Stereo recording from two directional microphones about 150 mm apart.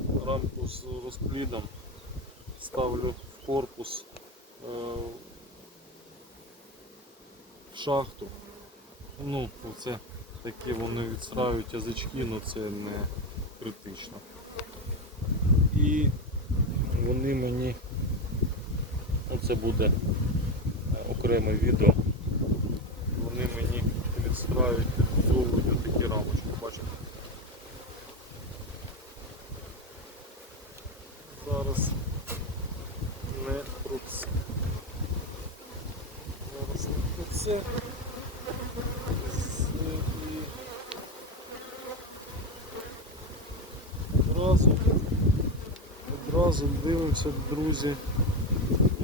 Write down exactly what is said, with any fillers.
рамку з розплідом ставлю в корпус, в шахту. Ну, оце такі вони відстраюють язички, але це не критично. І вони мені, оце буде окреме відео, вони мені відстраюють, підбудовують такі рамочки, бачите. Зараз не про це. Зараз не про це. Одразу, одразу дивимося, друзі.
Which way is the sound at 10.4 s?
30° right (ahead or behind).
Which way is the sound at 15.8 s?
60° right (ahead or behind).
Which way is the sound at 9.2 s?
35° right (ahead or behind).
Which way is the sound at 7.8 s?
30° right (ahead or behind).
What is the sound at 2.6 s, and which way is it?
Speech, 35° right (ahead or behind).